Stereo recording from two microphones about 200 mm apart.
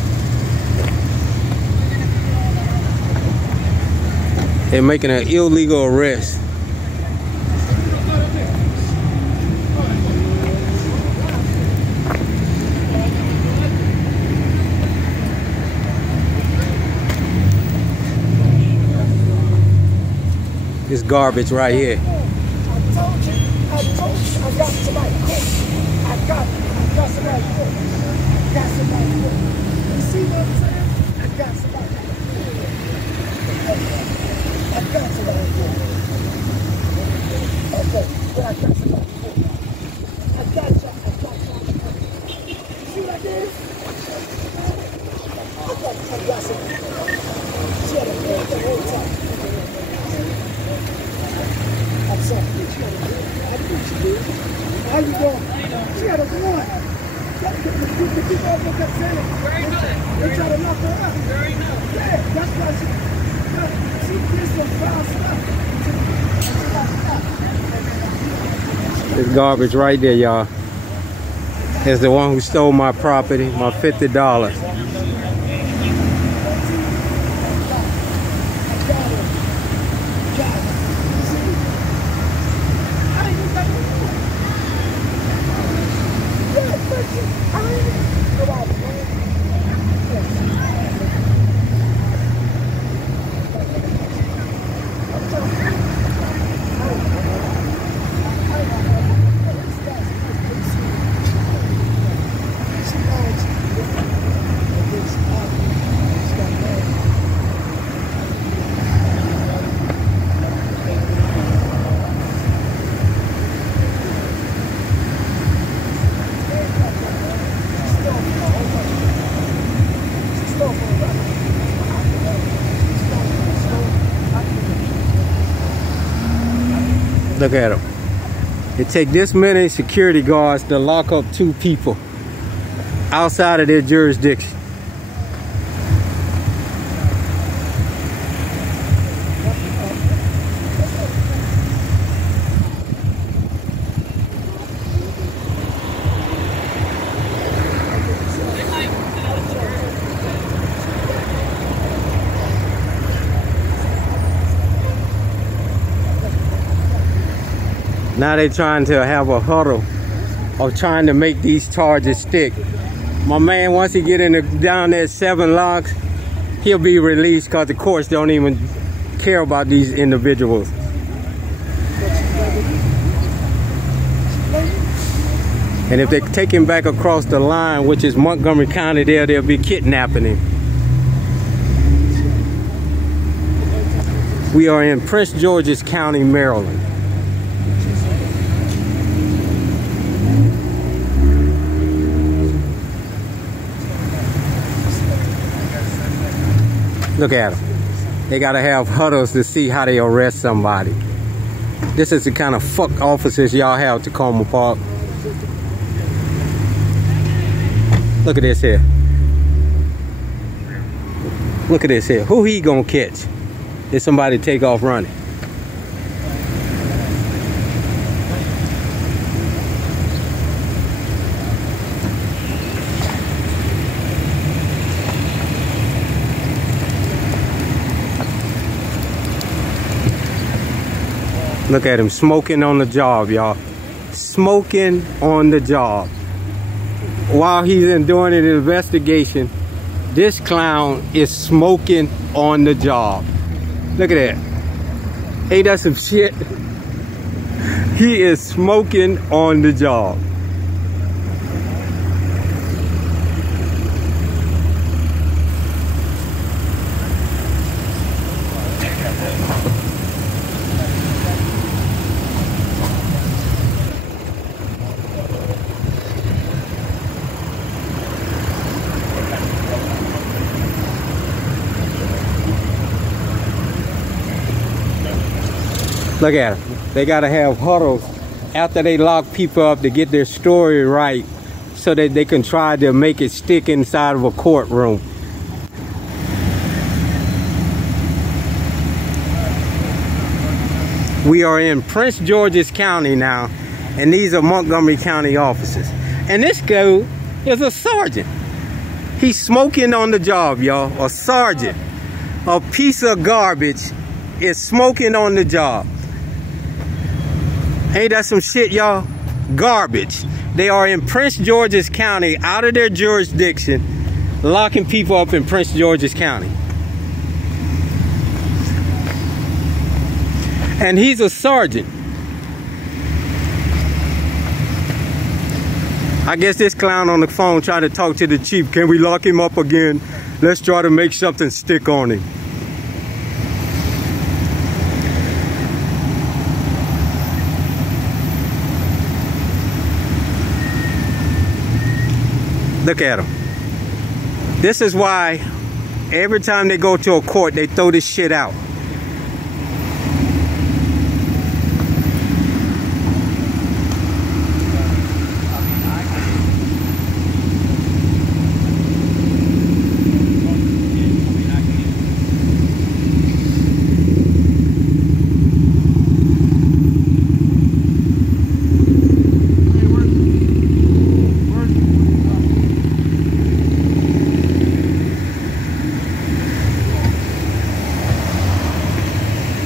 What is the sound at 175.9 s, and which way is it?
Speech, 10° right (ahead or behind).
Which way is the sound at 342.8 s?
10° right (ahead or behind).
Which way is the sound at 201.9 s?
20° right (ahead or behind).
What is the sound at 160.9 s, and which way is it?
Speech, 20° right (ahead or behind).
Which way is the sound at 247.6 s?
10° right (ahead or behind).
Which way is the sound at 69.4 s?
10° right (ahead or behind).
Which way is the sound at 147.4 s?
55° right (ahead or behind).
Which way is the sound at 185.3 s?
25° right (ahead or behind).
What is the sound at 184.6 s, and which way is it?
Speech, 10° right (ahead or behind).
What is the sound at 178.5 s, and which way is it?
Speech, centre (ahead or behind).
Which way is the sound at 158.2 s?
5° right (ahead or behind).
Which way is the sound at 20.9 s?
Centre (ahead or behind).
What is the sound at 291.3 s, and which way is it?
Speech, 15° right (ahead or behind).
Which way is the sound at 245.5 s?
5° right (ahead or behind).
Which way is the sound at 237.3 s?
5° right (ahead or behind).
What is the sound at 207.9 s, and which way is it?
Vehicle, 25° right (ahead or behind).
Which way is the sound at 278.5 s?
5° left (ahead or behind).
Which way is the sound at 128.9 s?
5° right (ahead or behind).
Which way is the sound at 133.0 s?
5° right (ahead or behind).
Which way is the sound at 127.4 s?
5° right (ahead or behind).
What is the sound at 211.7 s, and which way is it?
Speech, 10° right (ahead or behind).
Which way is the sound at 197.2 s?
15° right (ahead or behind).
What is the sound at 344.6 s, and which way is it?
Speech, 10° right (ahead or behind).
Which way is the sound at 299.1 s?
5° right (ahead or behind).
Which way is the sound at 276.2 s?
Centre (ahead or behind).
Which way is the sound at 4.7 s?
Centre (ahead or behind).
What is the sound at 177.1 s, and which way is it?
Speech, 15° right (ahead or behind).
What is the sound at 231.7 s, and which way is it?
Speech, 10° right (ahead or behind).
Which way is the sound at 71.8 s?
5° right (ahead or behind).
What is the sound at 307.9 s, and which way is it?
Speech, 10° right (ahead or behind).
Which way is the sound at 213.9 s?
5° left (ahead or behind).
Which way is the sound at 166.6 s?
20° right (ahead or behind).